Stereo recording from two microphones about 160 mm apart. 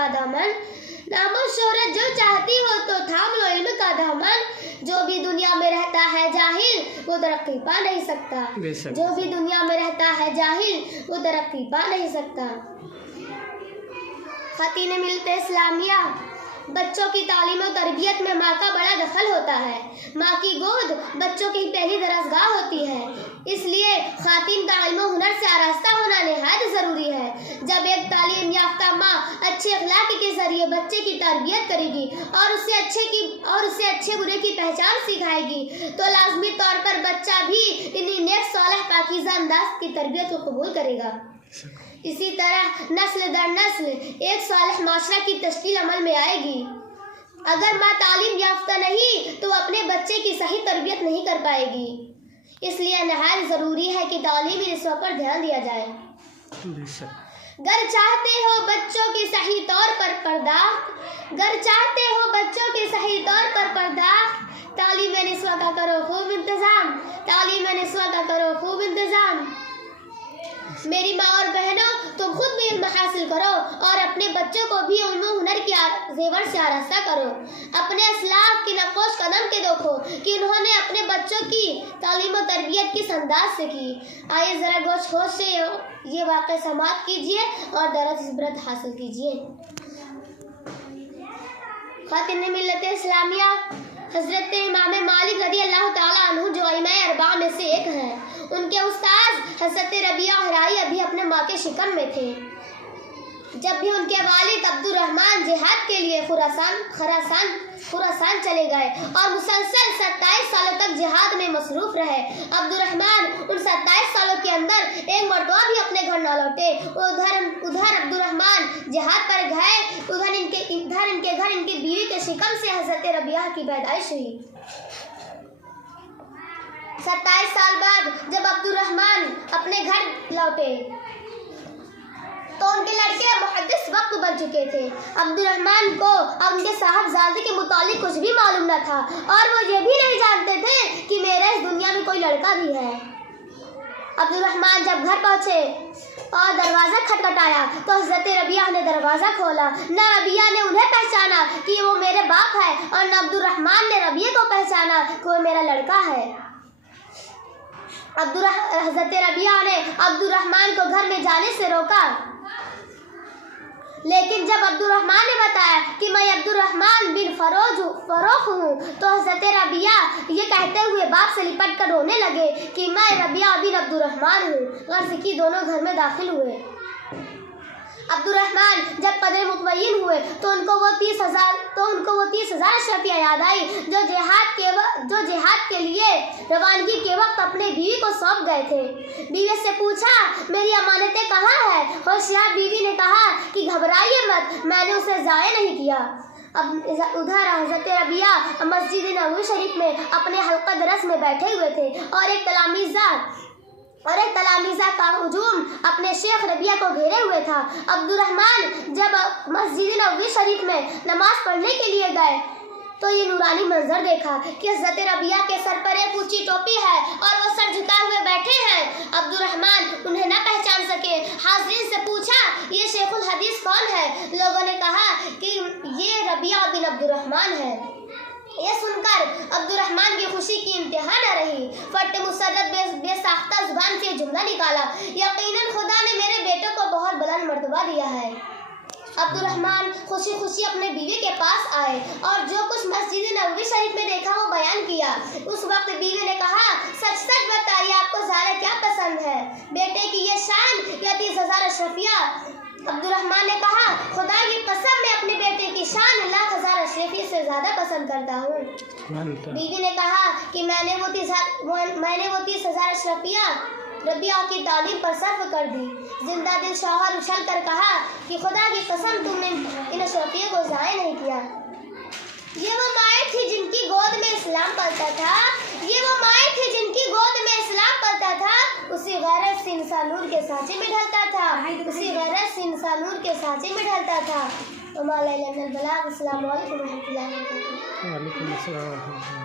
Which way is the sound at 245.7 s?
15° left (ahead or behind).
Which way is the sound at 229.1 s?
15° left (ahead or behind).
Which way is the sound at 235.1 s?
15° left (ahead or behind).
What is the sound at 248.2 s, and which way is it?
Child singing, 15° left (ahead or behind).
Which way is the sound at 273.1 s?
15° left (ahead or behind).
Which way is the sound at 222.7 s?
15° left (ahead or behind).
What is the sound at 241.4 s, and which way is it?
A child's voice, 20° left (ahead or behind).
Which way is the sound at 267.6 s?
15° left (ahead or behind).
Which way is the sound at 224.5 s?
15° left (ahead or behind).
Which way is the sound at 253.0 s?
15° left (ahead or behind).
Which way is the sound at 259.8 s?
15° left (ahead or behind).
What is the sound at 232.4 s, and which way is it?
A child's voice, 10° left (ahead or behind).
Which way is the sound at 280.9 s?
15° left (ahead or behind).